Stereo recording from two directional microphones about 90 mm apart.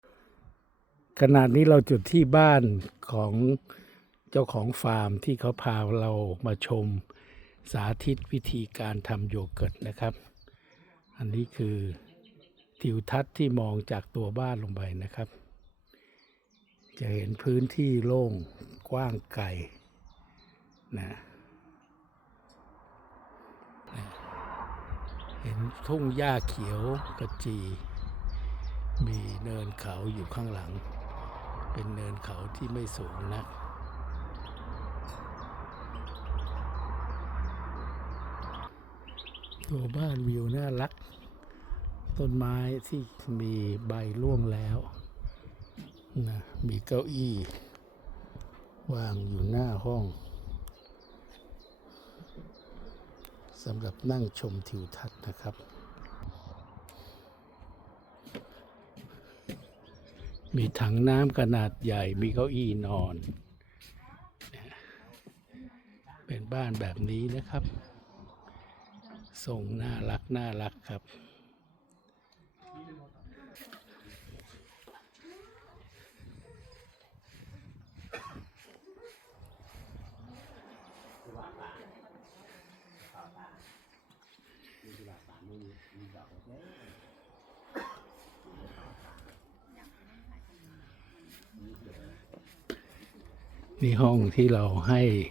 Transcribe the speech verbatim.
ขณะนี้เราจุดที่บ้านของเจ้าของฟาร์มที่เขาพาเรามาชมสาธิตวิธีการทำโยเกิร์ตนะครับอันนี้คือทิวทัศน์ที่มองจากตัวบ้านลงไปนะครับจะเห็นพื้นที่โล่งกว้างไกลนะเห็นทุ่งหญ้าเขียวกระจีมีเนินเขาอยู่ข้างหลังเป็นเนินเขาที่ไม่สูงนักตัวบ้านวิวน่ารักต้นไม้ที่มีใบร่วงแล้วนะมีเก้าอี้วางอยู่หน้าห้องสำหรับนั่งชมทิวทัศน์นะครับมีถังน้ำขนาดใหญ่มีเก้าอี้นอนเป็นบ้านแบบนี้นะครับทรงน่ารักน่ารักครับนี่ห้องที่เราให้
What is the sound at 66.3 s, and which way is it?
Speech, 10° left (ahead or behind).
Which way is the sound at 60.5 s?
15° left (ahead or behind).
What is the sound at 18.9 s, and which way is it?
Speech, 30° left (ahead or behind).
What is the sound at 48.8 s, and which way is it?
Speech, 35° left (ahead or behind).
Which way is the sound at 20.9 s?
30° left (ahead or behind).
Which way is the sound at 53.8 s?
40° left (ahead or behind).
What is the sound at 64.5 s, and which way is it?
Music, 5° left (ahead or behind).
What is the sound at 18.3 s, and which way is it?
Speech, 40° left (ahead or behind).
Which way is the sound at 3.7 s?
35° left (ahead or behind).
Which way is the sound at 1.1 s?
20° left (ahead or behind).